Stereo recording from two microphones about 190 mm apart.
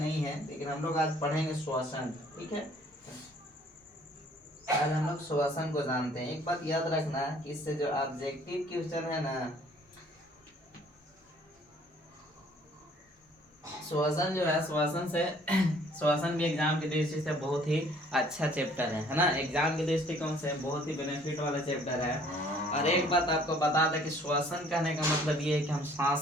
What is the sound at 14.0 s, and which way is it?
Speech, 15° left (ahead or behind).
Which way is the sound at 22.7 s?
35° left (ahead or behind).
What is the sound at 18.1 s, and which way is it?
Speech, 10° right (ahead or behind).